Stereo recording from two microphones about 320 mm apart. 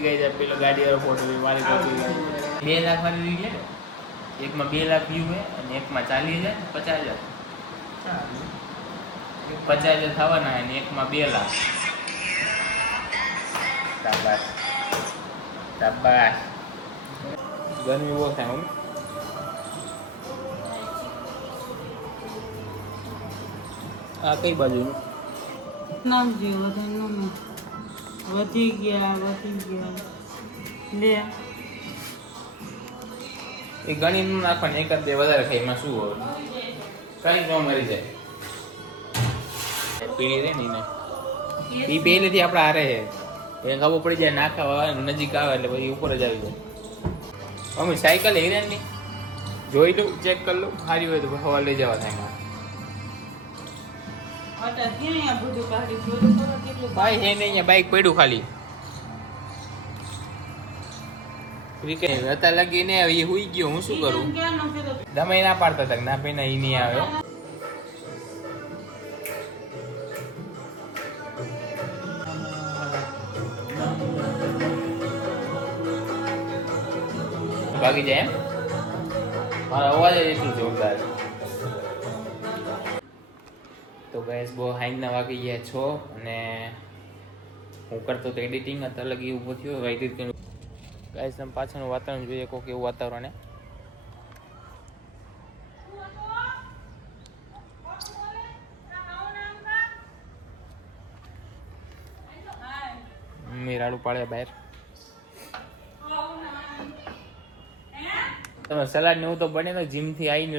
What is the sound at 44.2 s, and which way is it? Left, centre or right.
A man's voice, centre.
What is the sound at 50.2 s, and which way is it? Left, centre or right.
A man's voice, centre.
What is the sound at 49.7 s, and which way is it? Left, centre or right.
Speech, right.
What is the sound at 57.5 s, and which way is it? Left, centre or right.
Speech, right.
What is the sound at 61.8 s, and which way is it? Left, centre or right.
A man's voice, centre.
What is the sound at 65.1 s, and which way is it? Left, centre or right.
A man's voice, centre.